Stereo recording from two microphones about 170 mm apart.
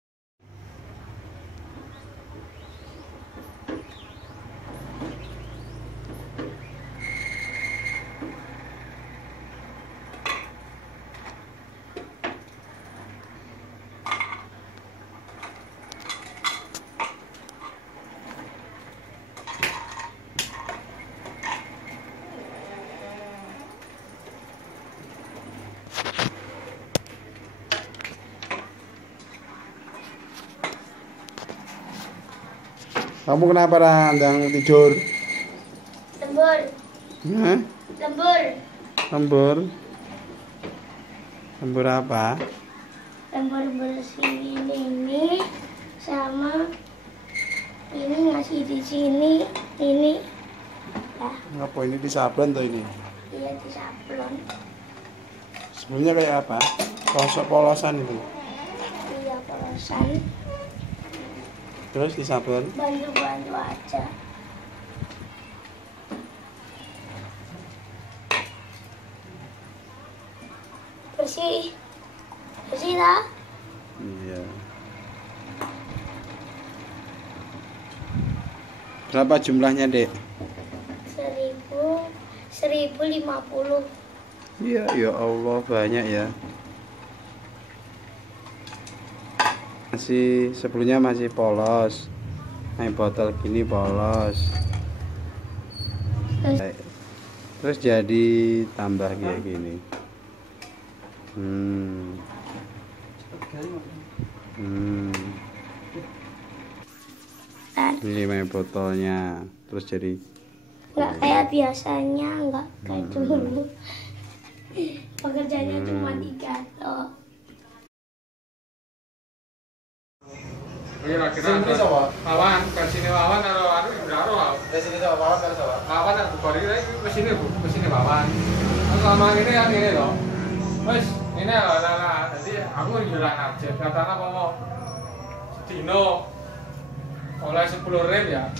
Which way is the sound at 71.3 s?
10° right (ahead or behind).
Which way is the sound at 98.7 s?
5° right (ahead or behind).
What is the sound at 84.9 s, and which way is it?
Speech, 15° right (ahead or behind).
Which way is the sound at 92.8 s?
5° left (ahead or behind).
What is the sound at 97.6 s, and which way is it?
Speech, 5° left (ahead or behind).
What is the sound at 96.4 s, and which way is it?
Speech, 10° right (ahead or behind).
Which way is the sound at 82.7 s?
10° right (ahead or behind).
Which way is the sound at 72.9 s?
5° right (ahead or behind).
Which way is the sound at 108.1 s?
5° left (ahead or behind).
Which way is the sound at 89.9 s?
5° left (ahead or behind).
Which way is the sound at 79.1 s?
20° right (ahead or behind).